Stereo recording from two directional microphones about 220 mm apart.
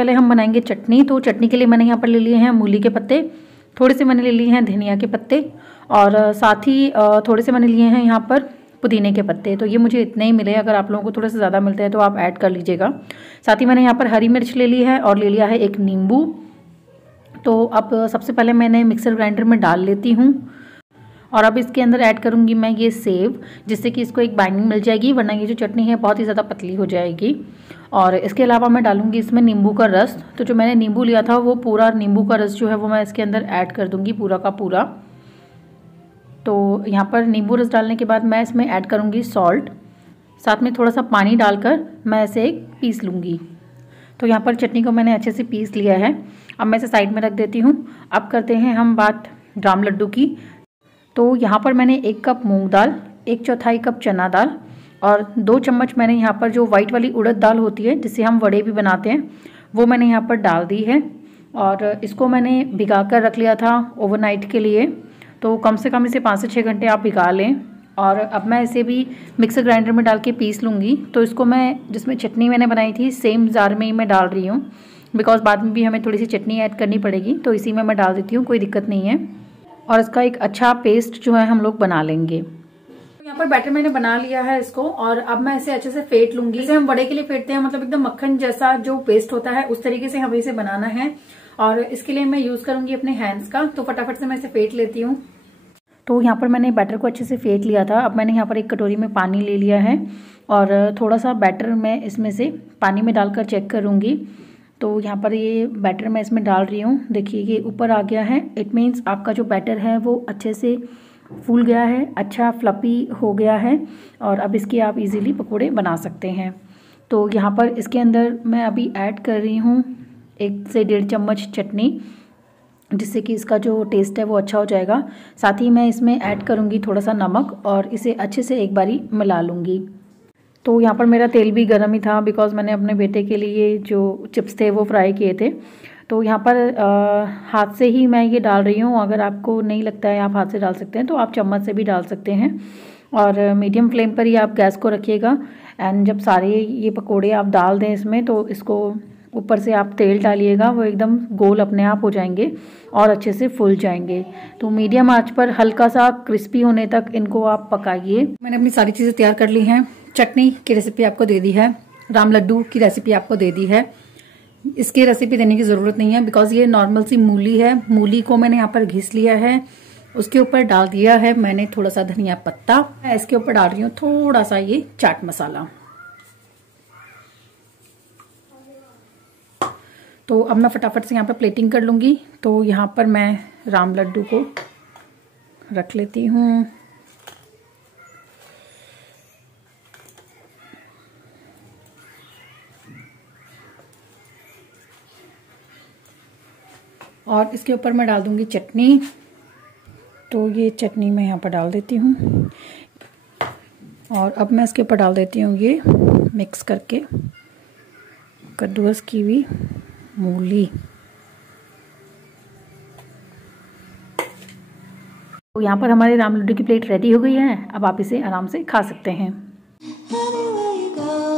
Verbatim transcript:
पहले हम बनाएंगे चटनी। तो चटनी के लिए मैंने यहाँ पर ले लिए हैं मूली के पत्ते, थोड़े से मैंने ले लिए हैं धनिया के पत्ते और साथ ही थोड़े से मैंने लिए हैं यहाँ पर पुदीने के पत्ते। तो ये मुझे इतने ही मिले, अगर आप लोगों को थोड़े से ज़्यादा मिलते हैं तो आप ऐड कर लीजिएगा। साथ ही मैंने यहाँ पर हरी मिर्च ले ली है और ले लिया है एक नींबू। तो अब सबसे पहले मैंने मिक्सर ग्राइंडर में डाल लेती हूँ और अब इसके अंदर ऐड करूँगी मैं ये सेव, जिससे कि इसको एक बाइंडिंग मिल जाएगी, वरना ये जो चटनी है बहुत ही ज़्यादा पतली हो जाएगी। और इसके अलावा मैं डालूँगी इसमें नींबू का रस। तो जो मैंने नींबू लिया था वो पूरा नींबू का रस जो है वो मैं इसके अंदर ऐड कर दूँगी, पूरा का पूरा। तो यहाँ पर नींबू रस डालने के बाद मैं इसमें ऐड करूँगी सॉल्ट, साथ में थोड़ा सा पानी डालकर मैं इसे एक पीस लूँगी। तो यहाँ पर चटनी को मैंने अच्छे से पीस लिया है। अब मैं इसे साइड में रख देती हूँ। अब करते हैं हम बात राम लड्डू की। तो यहाँ पर मैंने एक कप मूंग दाल, एक चौथाई कप चना दाल और दो चम्मच मैंने यहाँ पर जो वाइट वाली उड़द दाल होती है जिससे हम वड़े भी बनाते हैं, वो मैंने यहाँ पर डाल दी है। और इसको मैंने भिगा कर रख लिया था ओवरनाइट के लिए। तो कम से कम इसे पाँच से छः घंटे आप भिगा लें। और अब मैं इसे भी मिक्सर ग्राइंडर में डाल के पीस लूँगी। तो इसको मैं जिसमें चटनी मैंने बनाई थी सेम जार में ही मैं डाल रही हूँ, बिकॉज़ बाद में भी हमें थोड़ी सी चटनी ऐड करनी पड़ेगी, तो इसी में मैं डाल देती हूँ, कोई दिक्कत नहीं है। और इसका एक अच्छा पेस्ट जो है हम लोग बना लेंगे। तो यहाँ पर बैटर मैंने बना लिया है इसको और अब मैं इसे अच्छे से फेंट लूँगी। जैसे हम वड़े के लिए फेंटते हैं, मतलब एकदम मक्खन जैसा जो पेस्ट होता है उस तरीके से हमें इसे बनाना है। और इसके लिए मैं यूज़ करूँगी अपने हैंड्स का। तो फटाफट से मैं इसे फेंट लेती हूँ। तो यहाँ पर मैंने बैटर को अच्छे से फेंट लिया था। अब मैंने यहाँ पर एक कटोरी में पानी ले लिया है और थोड़ा सा बैटर मैं इसमें से पानी में डालकर चेक करूँगी। तो यहाँ पर ये बैटर मैं इसमें डाल रही हूँ, देखिए ये ऊपर आ गया है। इट मीन्स आपका जो बैटर है वो अच्छे से फूल गया है, अच्छा फ्लफी हो गया है और अब इसके आप इजीली पकोड़े बना सकते हैं। तो यहाँ पर इसके अंदर मैं अभी ऐड कर रही हूँ एक से डेढ़ चम्मच चटनी, जिससे कि इसका जो टेस्ट है वो अच्छा हो जाएगा। साथ ही मैं इसमें ऐड करूँगी थोड़ा सा नमक और इसे अच्छे से एक बारी मिला लूँगी। तो यहाँ पर मेरा तेल भी गर्म ही था, बिकॉज़ मैंने अपने बेटे के लिए जो चिप्स थे वो फ्राई किए थे। तो यहाँ पर आ, हाथ से ही मैं ये डाल रही हूँ। अगर आपको नहीं लगता है आप हाथ से डाल सकते हैं तो आप चम्मच से भी डाल सकते हैं। और मीडियम फ्लेम पर ही आप गैस को रखिएगा। एंड जब सारे ये पकोड़े आप डाल दें इसमें, तो इसको ऊपर से आप तेल डालिएगा, वो एकदम गोल अपने आप हो जाएंगे और अच्छे से फूल जाएंगे। तो मीडियम आंच पर हल्का सा क्रिस्पी होने तक इनको आप पकाइए। मैंने अपनी सारी चीज़ें तैयार कर ली हैं। चटनी की रेसिपी आपको दे दी है, राम लड्डू की रेसिपी आपको दे दी है। इसकी रेसिपी देने की ज़रूरत नहीं है, बिकॉज ये नॉर्मल सी मूली है। मूली को मैंने यहाँ पर घिस लिया है, उसके ऊपर डाल दिया है मैंने थोड़ा सा धनिया पत्ता, इसके ऊपर डाल रही हूँ थोड़ा सा ये चाट मसाला। तो अब मैं फटाफट से यहाँ पर प्लेटिंग कर लूँगी। तो यहाँ पर मैं राम लड्डू को रख लेती हूँ। और इसके ऊपर मैं डाल दूँगी चटनी। तो ये चटनी मैं यहाँ पर डाल देती हूँ और अब मैं इसके ऊपर डाल देती हूँ ये मिक्स करके कद्दूकस की हुई मूली। तो यहाँ पर हमारे राम लड्डू की प्लेट रेडी हो गई है। अब आप इसे आराम से खा सकते हैं।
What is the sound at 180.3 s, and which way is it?
Speech, 45° right (ahead or behind).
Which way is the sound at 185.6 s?
55° right (ahead or behind).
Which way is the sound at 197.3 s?
40° right (ahead or behind).